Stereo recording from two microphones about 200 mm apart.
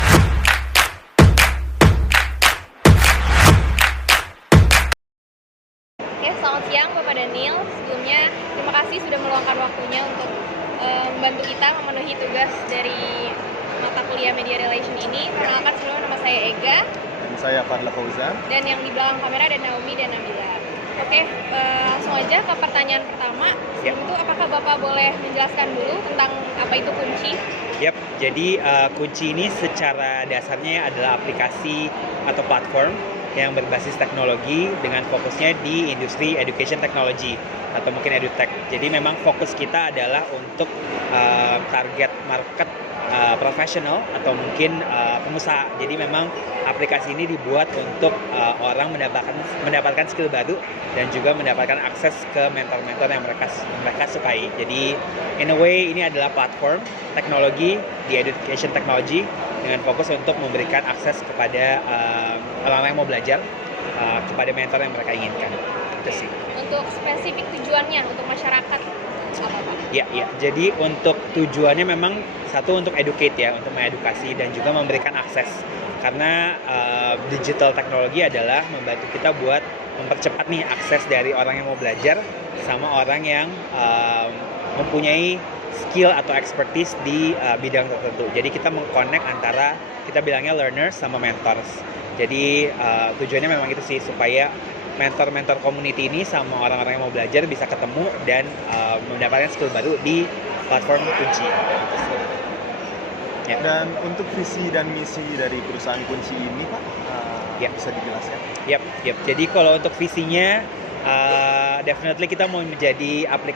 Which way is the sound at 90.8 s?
40° left (ahead or behind).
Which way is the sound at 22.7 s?
30° right (ahead or behind).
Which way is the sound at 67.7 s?
25° right (ahead or behind).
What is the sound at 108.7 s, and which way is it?
Speech, 40° left (ahead or behind).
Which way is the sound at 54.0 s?
35° left (ahead or behind).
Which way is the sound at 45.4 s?
40° left (ahead or behind).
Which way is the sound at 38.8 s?
40° left (ahead or behind).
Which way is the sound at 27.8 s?
40° left (ahead or behind).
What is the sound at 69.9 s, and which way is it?
Speech, 40° left (ahead or behind).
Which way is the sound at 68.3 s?
30° right (ahead or behind).